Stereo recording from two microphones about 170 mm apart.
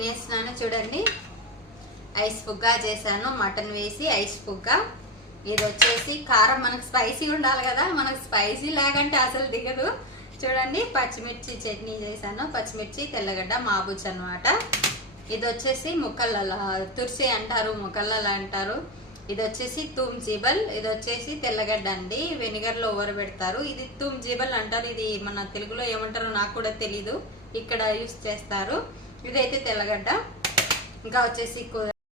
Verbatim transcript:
వేస్తున్నాను చూడండి. ఐస్ పుగ్గా చేశాను, మటన్ వేసి ఐస్ పుగ్గా. ఇది వచ్చేసి కారం మనకు స్పైసీ ఉండాలి కదా, మనకు స్పైసీ లేకంటే అసలు దిగదు. చూడండి పచ్చిమిర్చి చట్నీ చేశాను, పచ్చిమిర్చి తెల్లగడ్డ మాబుచ్చు అనమాట. ఇది వచ్చేసి ముక్కల్ల తుర్సి అంటారు, ముక్కల్ల అంటారు. ఇది వచ్చేసి తుమ్ జీబల్, ఇది వచ్చేసి తెల్లగడ్డ అండి, వెనిగర్ లో ఊరబెడతారు. ఇది తుమ్ జీబల్ అంటారు, ఇది మన తెలుగులో ఏమంటారో నాకు కూడా తెలీదు, ఇక్కడ యూస్ చేస్తారు. ఇదైతే తెల్లగడ్డ. ఇంకా వచ్చేసి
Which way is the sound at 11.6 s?
25° left (ahead or behind).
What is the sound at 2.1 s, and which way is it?
A woman's voice, 25° left (ahead or behind).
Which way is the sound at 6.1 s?
20° left (ahead or behind).